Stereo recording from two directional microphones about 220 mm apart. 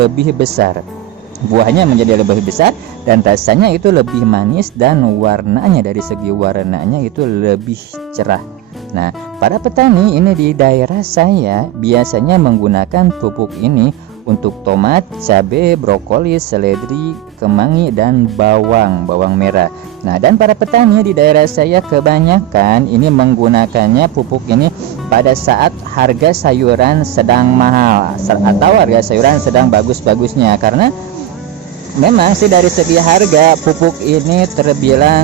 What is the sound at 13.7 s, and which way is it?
Speech, 45° right (ahead or behind).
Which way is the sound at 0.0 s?
45° right (ahead or behind).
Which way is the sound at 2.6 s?
45° right (ahead or behind).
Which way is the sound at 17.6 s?
45° right (ahead or behind).